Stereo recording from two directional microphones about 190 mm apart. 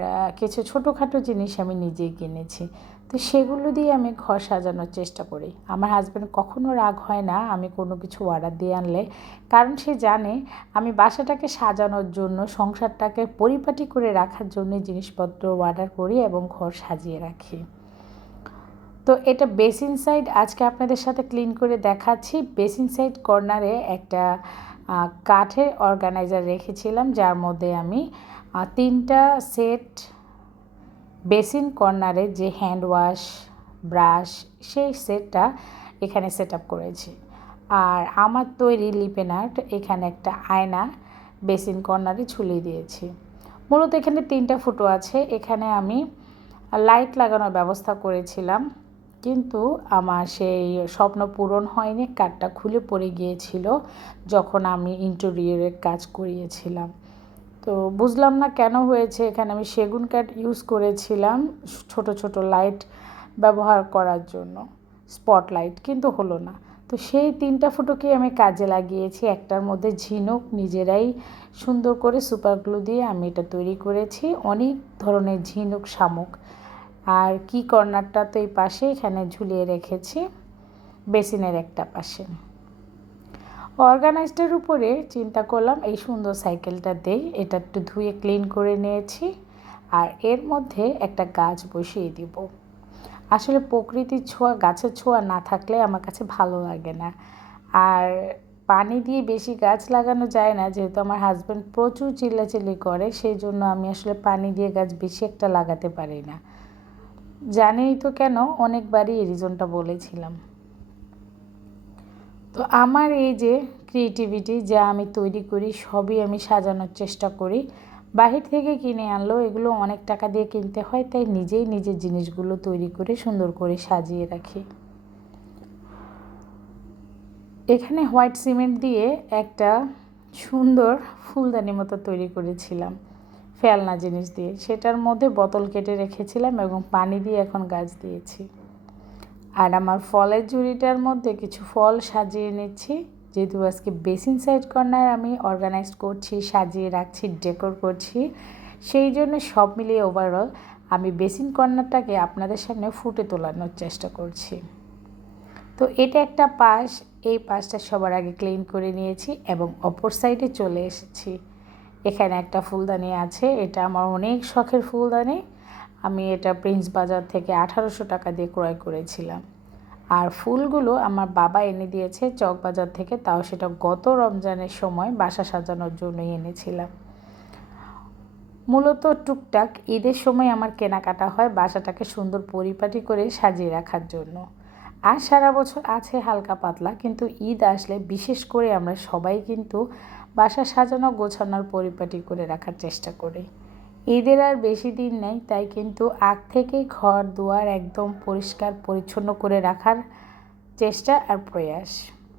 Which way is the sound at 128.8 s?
35° right (ahead or behind).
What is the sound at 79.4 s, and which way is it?
A woman's voice, 30° right (ahead or behind).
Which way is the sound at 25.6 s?
30° right (ahead or behind).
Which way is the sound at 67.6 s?
Centre (ahead or behind).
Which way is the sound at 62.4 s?
30° right (ahead or behind).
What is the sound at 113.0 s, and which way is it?
A woman's voice, 35° right (ahead or behind).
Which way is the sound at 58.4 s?
30° right (ahead or behind).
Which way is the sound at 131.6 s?
35° right (ahead or behind).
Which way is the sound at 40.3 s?
35° right (ahead or behind).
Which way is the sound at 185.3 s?
40° right (ahead or behind).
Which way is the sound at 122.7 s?
40° right (ahead or behind).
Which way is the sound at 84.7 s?
30° right (ahead or behind).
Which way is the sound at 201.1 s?
40° right (ahead or behind).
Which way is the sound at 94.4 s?
30° right (ahead or behind).